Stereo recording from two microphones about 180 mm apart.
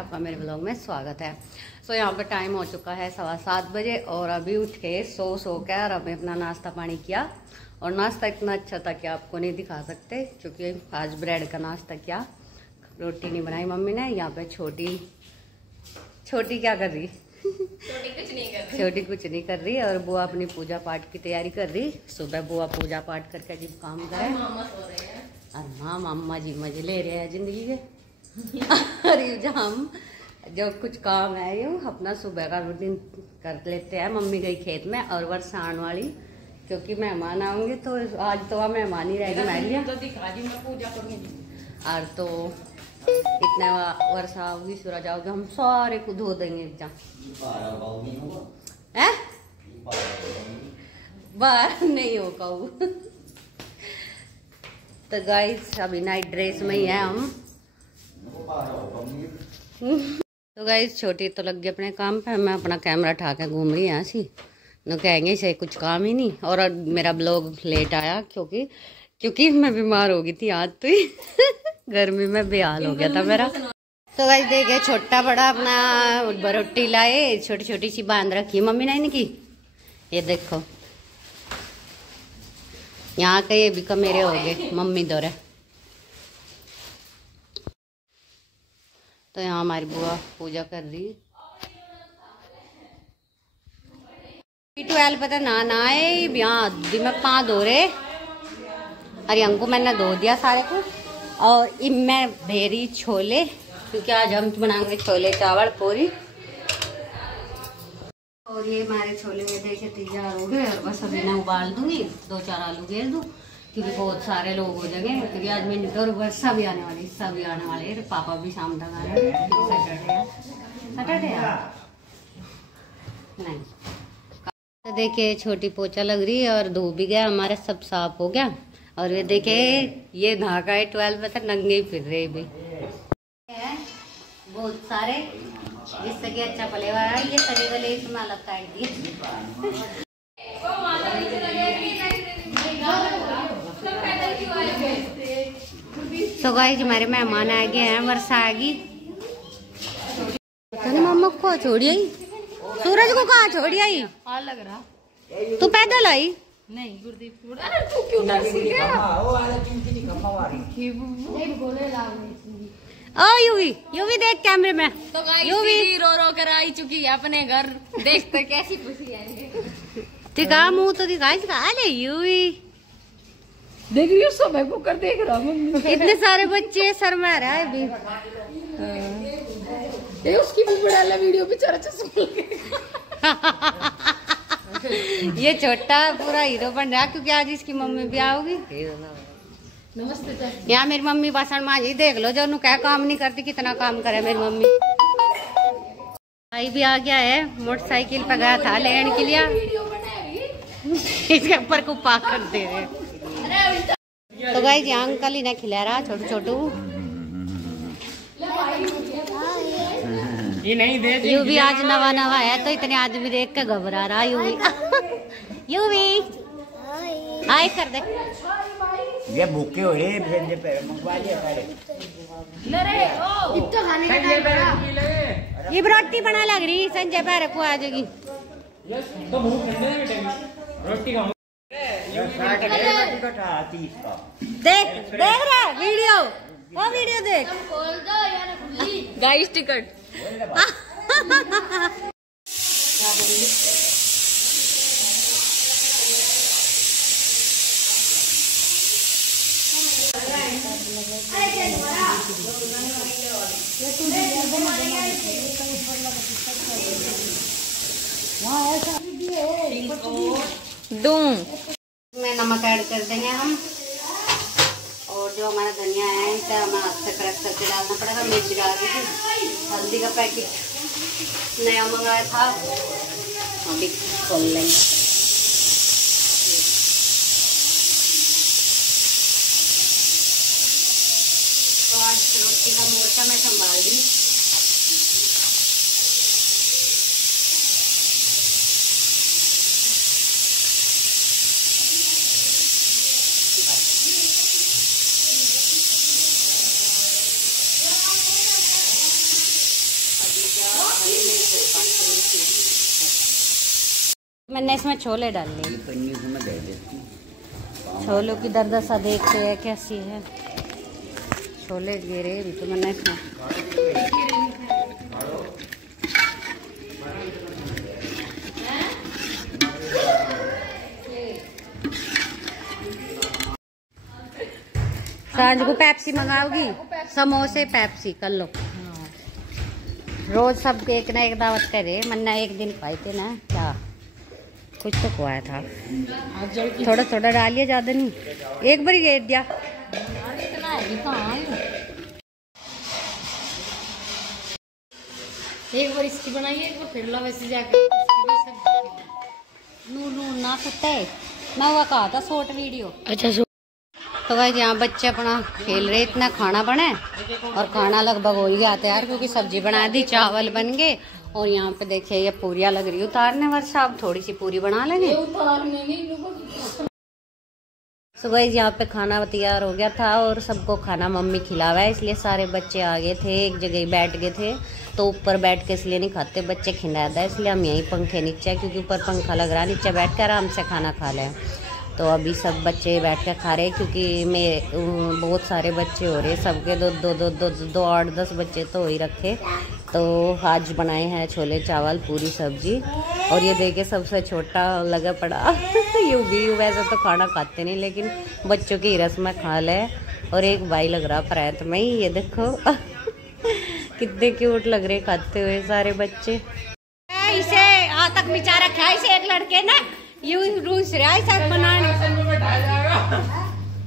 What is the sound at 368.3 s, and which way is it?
A woman's voice, 10° left (ahead or behind).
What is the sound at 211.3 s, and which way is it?
A woman's voice, 5° right (ahead or behind).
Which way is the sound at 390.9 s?
10° left (ahead or behind).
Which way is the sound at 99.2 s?
Centre (ahead or behind).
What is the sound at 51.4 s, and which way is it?
A woman's voice, 25° right (ahead or behind).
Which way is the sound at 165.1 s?
55° right (ahead or behind).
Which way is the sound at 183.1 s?
Centre (ahead or behind).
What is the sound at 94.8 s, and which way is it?
A woman's voice, 5° left (ahead or behind).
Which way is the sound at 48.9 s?
20° right (ahead or behind).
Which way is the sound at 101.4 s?
35° right (ahead or behind).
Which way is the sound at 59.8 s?
20° right (ahead or behind).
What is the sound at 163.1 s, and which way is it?
Speech, centre (ahead or behind).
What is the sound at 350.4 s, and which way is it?
A woman's voice, 20° left (ahead or behind).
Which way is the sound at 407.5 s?
Centre (ahead or behind).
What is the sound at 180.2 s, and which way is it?
Speech, 55° left (ahead or behind).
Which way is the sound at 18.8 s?
5° left (ahead or behind).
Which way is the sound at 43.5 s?
20° right (ahead or behind).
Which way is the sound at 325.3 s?
10° left (ahead or behind).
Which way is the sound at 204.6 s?
Centre (ahead or behind).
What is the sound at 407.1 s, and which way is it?
Child singing, 5° left (ahead or behind).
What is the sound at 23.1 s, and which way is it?
A woman's voice, 10° right (ahead or behind).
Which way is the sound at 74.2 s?
15° right (ahead or behind).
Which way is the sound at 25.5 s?
25° right (ahead or behind).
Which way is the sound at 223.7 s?
90° right.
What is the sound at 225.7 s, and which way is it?
A woman's voice, 15° right (ahead or behind).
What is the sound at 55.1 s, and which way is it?
Speech, 15° right (ahead or behind).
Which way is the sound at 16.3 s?
Centre (ahead or behind).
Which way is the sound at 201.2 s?
5° right (ahead or behind).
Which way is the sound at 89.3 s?
Centre (ahead or behind).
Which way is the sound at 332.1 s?
5° left (ahead or behind).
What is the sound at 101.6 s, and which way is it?
A woman's voice, 10° right (ahead or behind).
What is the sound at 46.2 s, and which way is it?
Speech, 15° right (ahead or behind).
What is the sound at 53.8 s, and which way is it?
Sniff, 20° right (ahead or behind).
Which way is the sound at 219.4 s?
30° right (ahead or behind).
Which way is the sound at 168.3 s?
40° right (ahead or behind).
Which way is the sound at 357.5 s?
20° right (ahead or behind).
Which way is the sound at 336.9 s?
15° left (ahead or behind).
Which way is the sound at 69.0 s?
5° left (ahead or behind).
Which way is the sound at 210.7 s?
50° right (ahead or behind).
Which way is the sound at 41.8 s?
20° right (ahead or behind).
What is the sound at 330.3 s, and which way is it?
A woman's voice, 15° left (ahead or behind).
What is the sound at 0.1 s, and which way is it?
A woman's voice, centre (ahead or behind).